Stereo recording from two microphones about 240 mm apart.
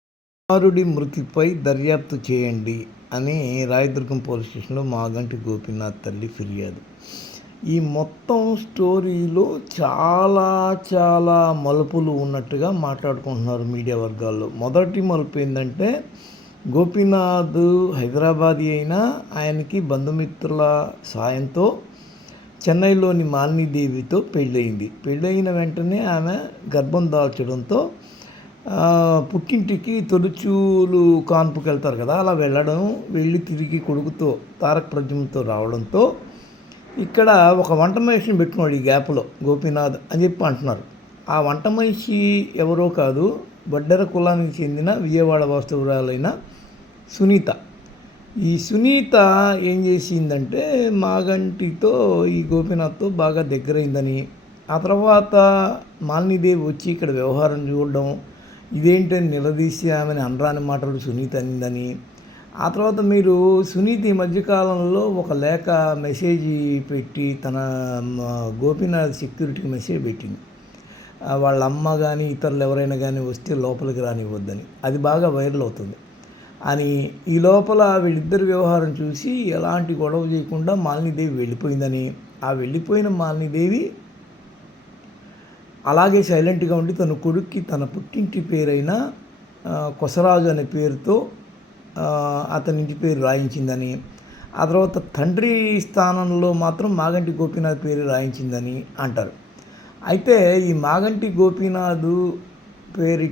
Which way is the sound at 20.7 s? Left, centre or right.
Centre.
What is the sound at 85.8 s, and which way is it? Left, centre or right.
A man's voice, centre.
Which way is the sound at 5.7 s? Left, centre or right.
Centre.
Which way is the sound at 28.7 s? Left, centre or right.
Centre.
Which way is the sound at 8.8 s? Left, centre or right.
Centre.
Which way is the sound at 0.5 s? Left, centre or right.
Centre.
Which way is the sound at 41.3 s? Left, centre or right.
Centre.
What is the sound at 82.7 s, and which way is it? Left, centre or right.
A man's voice, centre.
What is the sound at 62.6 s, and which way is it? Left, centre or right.
Speech, centre.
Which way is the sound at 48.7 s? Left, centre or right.
Centre.